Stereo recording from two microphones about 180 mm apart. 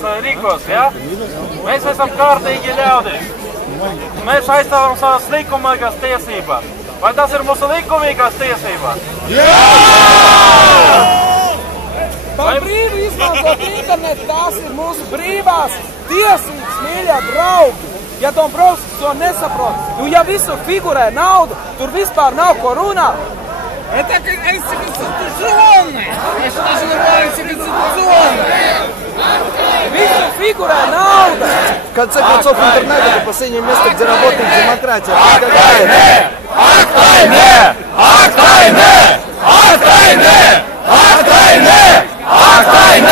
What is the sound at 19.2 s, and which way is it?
Speech, 10° right (ahead or behind).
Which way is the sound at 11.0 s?
45° right (ahead or behind).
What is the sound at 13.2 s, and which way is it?
Speech, 45° right (ahead or behind).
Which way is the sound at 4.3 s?
10° right (ahead or behind).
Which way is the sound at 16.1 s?
15° right (ahead or behind).